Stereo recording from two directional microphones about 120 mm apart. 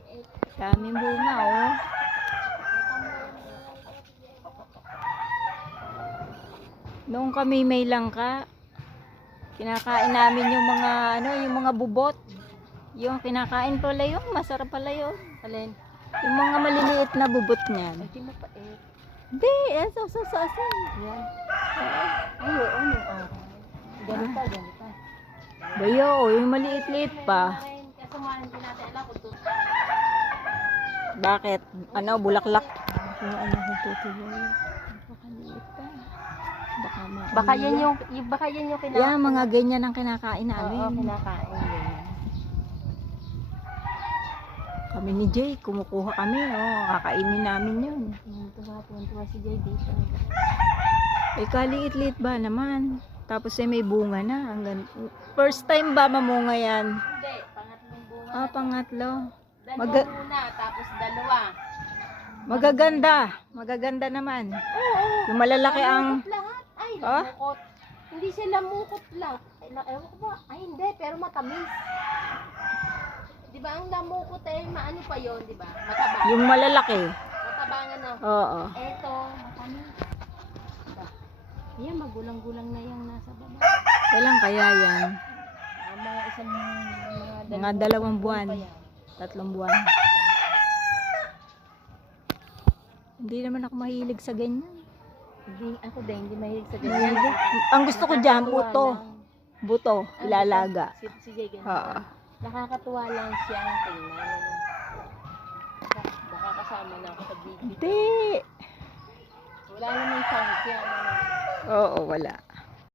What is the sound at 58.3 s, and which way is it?
Speech, 15° left (ahead or behind).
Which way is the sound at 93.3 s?
5° left (ahead or behind).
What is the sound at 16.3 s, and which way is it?
Speech, centre (ahead or behind).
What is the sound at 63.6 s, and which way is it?
A woman's voice, centre (ahead or behind).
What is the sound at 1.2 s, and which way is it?
Chicken, 25° left (ahead or behind).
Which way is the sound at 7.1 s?
Centre (ahead or behind).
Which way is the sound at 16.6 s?
20° right (ahead or behind).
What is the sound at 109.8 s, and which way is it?
Speech, 15° left (ahead or behind).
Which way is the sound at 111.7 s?
Centre (ahead or behind).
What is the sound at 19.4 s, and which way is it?
Speech, 15° left (ahead or behind).